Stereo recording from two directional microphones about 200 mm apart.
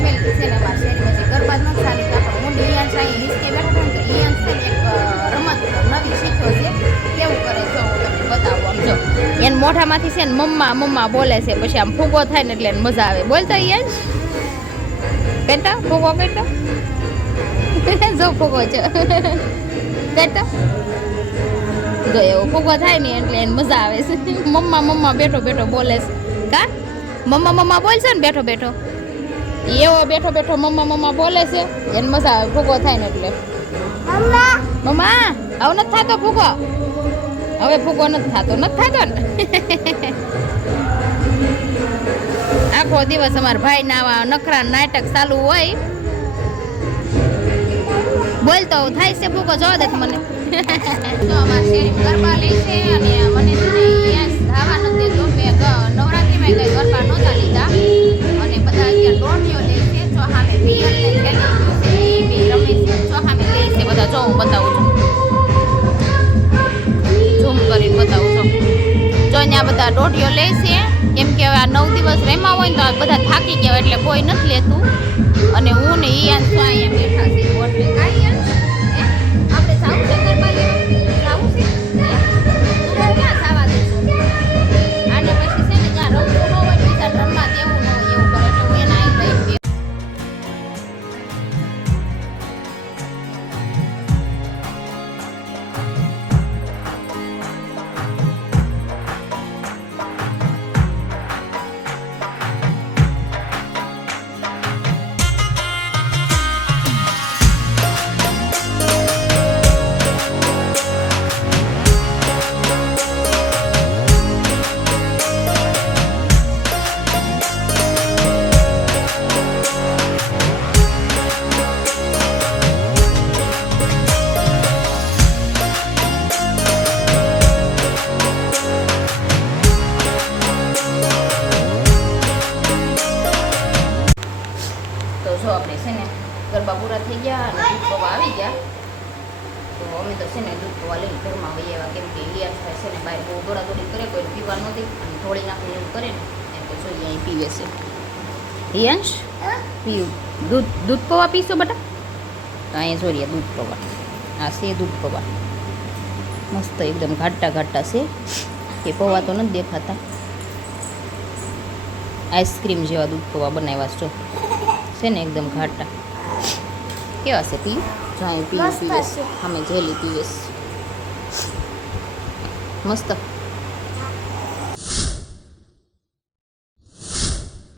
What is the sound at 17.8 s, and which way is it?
Speech, 10° right (ahead or behind).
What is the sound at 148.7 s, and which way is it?
Speech, 10° left (ahead or behind).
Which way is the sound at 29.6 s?
35° left (ahead or behind).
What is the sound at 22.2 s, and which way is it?
Speech, 25° right (ahead or behind).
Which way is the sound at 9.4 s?
10° right (ahead or behind).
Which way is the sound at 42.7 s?
35° right (ahead or behind).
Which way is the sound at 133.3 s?
Centre (ahead or behind).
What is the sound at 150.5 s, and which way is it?
Speech, 10° left (ahead or behind).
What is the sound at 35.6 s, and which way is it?
Speech, 20° right (ahead or behind).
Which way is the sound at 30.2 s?
20° left (ahead or behind).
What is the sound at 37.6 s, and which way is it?
Speech, 25° right (ahead or behind).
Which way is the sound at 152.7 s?
5° left (ahead or behind).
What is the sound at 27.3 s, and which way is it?
Speech, 40° right (ahead or behind).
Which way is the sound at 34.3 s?
Centre (ahead or behind).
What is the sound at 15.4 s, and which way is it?
Speech, 10° right (ahead or behind).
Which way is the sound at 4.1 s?
10° left (ahead or behind).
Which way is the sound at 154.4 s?
5° left (ahead or behind).